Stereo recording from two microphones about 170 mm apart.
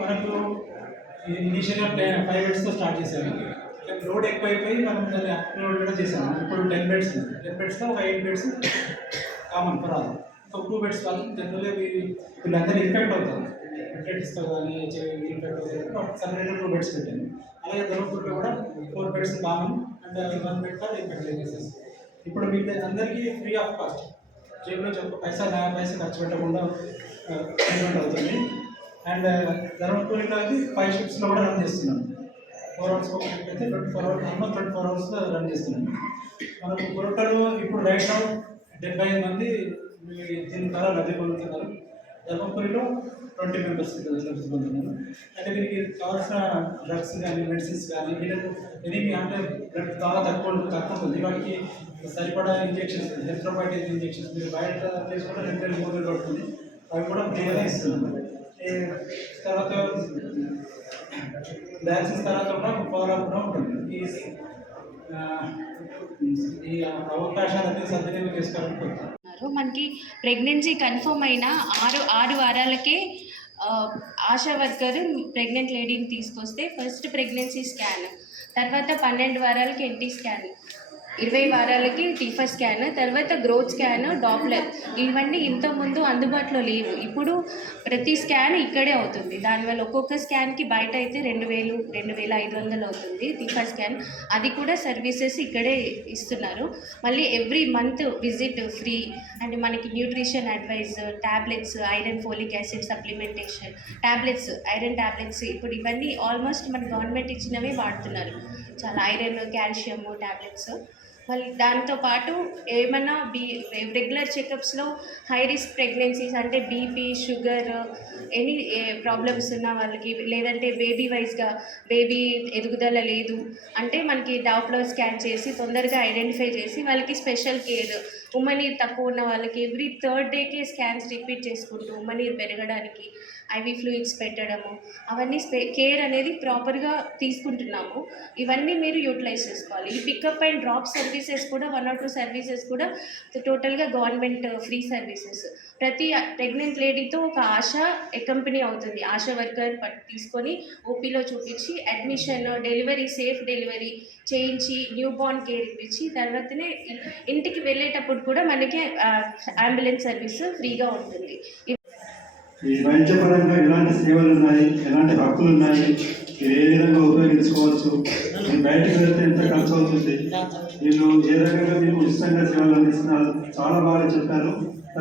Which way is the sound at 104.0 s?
55° right (ahead or behind).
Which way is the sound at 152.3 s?
60° right (ahead or behind).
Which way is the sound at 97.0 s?
55° right (ahead or behind).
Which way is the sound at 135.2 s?
55° right (ahead or behind).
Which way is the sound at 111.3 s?
55° right (ahead or behind).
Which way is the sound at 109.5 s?
55° right (ahead or behind).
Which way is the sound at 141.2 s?
55° right (ahead or behind).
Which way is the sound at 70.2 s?
45° right (ahead or behind).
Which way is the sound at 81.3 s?
55° right (ahead or behind).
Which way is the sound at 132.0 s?
60° right (ahead or behind).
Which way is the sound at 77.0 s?
50° right (ahead or behind).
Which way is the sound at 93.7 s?
55° right (ahead or behind).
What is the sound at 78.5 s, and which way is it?
A woman's voice, 50° right (ahead or behind).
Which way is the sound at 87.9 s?
50° right (ahead or behind).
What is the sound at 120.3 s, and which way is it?
A woman's voice, 60° right (ahead or behind).